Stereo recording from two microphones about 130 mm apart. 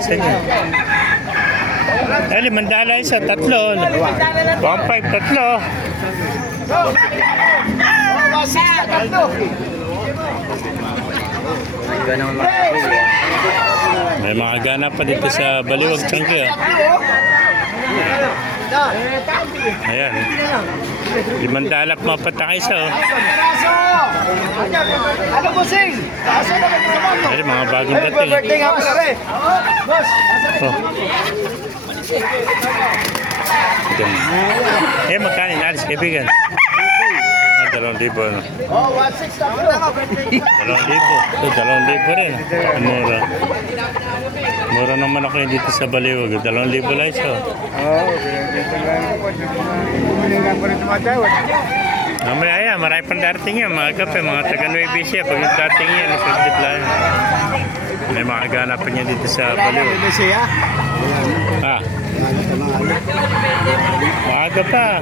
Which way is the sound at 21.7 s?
35° right (ahead or behind).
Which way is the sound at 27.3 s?
40° right (ahead or behind).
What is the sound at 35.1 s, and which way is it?
Speech, 90° right.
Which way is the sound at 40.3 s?
50° right (ahead or behind).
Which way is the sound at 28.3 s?
10° right (ahead or behind).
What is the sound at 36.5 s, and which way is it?
Chicken, centre (ahead or behind).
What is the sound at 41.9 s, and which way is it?
Speech, 70° right (ahead or behind).